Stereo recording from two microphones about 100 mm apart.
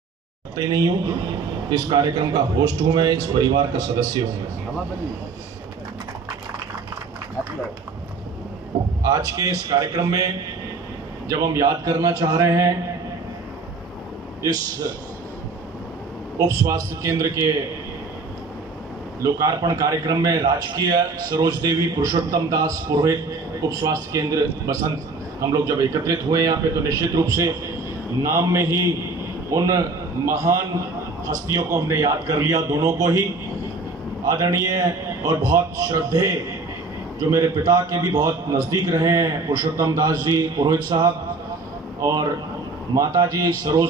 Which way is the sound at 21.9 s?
35° right (ahead or behind).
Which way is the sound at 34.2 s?
35° right (ahead or behind).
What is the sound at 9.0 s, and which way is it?
A man's voice, 35° right (ahead or behind).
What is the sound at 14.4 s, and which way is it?
A man's voice, 35° right (ahead or behind).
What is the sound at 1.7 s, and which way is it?
A man's voice, 45° right (ahead or behind).